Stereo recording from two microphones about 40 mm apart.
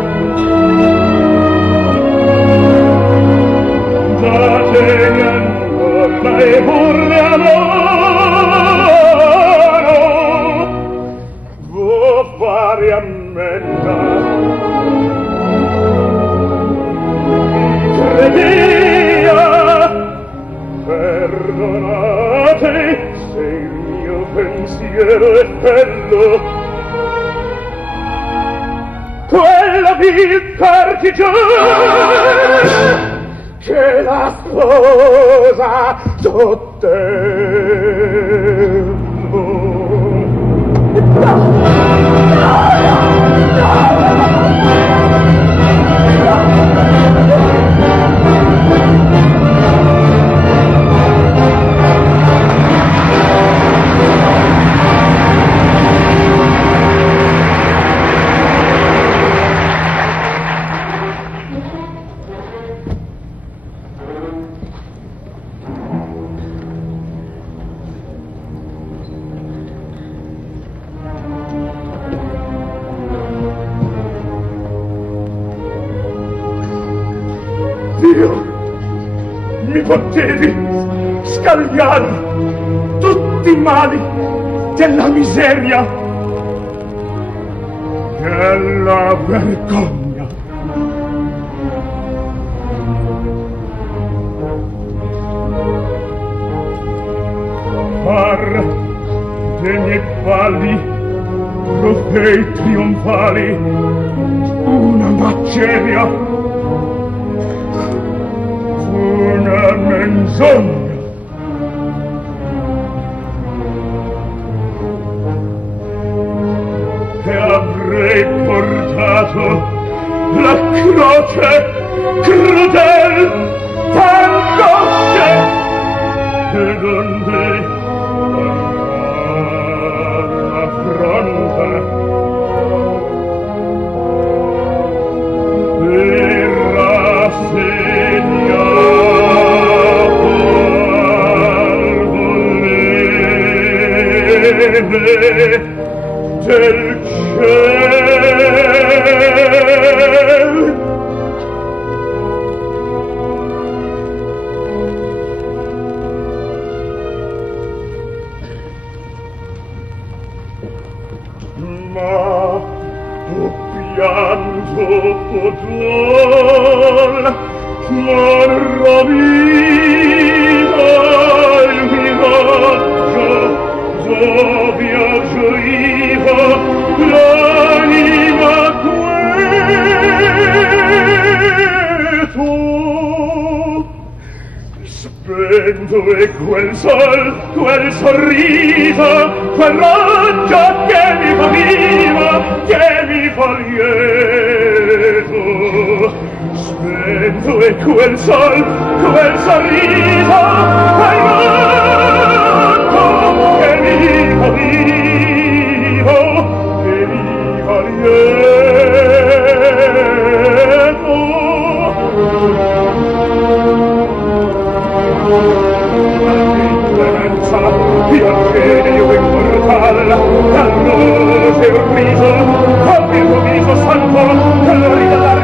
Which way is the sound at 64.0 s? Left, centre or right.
Right.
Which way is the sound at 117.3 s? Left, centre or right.
Right.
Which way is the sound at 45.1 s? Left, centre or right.
Right.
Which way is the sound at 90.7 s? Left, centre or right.
Right.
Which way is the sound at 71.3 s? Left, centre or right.
Right.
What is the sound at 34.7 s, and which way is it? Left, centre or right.
Music, right.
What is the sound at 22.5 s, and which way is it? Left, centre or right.
Music, right.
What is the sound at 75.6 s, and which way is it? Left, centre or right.
Music, right.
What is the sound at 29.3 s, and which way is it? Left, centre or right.
Music, right.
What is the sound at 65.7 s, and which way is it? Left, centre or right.
Music, right.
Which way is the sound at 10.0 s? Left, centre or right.
Right.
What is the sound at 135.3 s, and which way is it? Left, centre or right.
Music, right.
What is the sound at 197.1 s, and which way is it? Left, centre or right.
Music, right.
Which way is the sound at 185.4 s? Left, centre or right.
Right.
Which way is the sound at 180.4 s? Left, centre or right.
Right.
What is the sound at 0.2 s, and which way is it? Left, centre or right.
Music, right.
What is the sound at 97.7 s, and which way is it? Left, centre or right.
Music, right.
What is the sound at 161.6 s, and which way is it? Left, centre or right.
Music, right.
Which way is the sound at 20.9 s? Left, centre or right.
Right.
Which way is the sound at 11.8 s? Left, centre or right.
Right.